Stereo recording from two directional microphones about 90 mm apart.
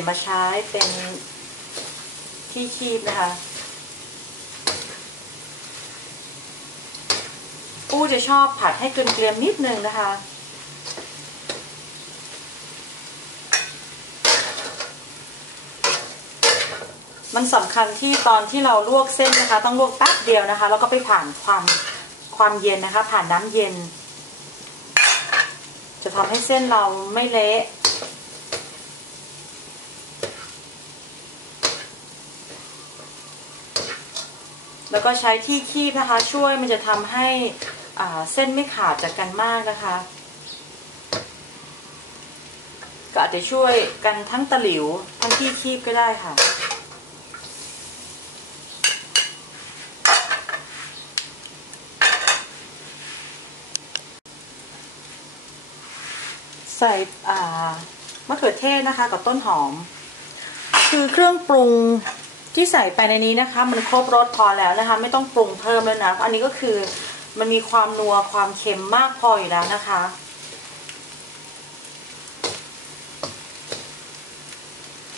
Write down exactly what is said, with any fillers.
มาใช้เป็นที่คีบนะคะปูจะชอบผัดให้เกรียมๆนิดนึงนะคะมันสำคัญที่ตอนที่เราลวกเส้นนะคะต้องลวกแป๊บเดียวนะคะแล้วก็ไปผ่านความความเย็นนะคะผ่านน้ำเย็นจะทำให้เส้นเราไม่เละแล้วก็ใช้ที่คีบนะคะช่วยมันจะทำให้เส้นไม่ขาดจากกันมากนะคะก็อาจจะช่วยกันทั้งตะหลิวทั้งที่คีบก็ได้ค่ะใส่มะเขือเทศนะคะกับต้นหอมคือเครื่องปรุงที่ใส่ไปในนี้นะคะมันครบรสพอแล้วนะคะไม่ต้องปรุงเพิ่มแล้วนะอันนี้ก็คือมันมีความนัวความเค็มมากพออยู่แล้วนะคะ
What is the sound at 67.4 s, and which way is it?
Speech, 30° left (ahead or behind).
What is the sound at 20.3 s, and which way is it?
Speech, 35° left (ahead or behind).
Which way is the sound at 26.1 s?
35° left (ahead or behind).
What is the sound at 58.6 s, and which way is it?
Speech, 30° left (ahead or behind).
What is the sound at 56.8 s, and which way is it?
Speech, 40° left (ahead or behind).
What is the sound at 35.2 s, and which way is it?
Speech, 25° left (ahead or behind).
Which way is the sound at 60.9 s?
35° left (ahead or behind).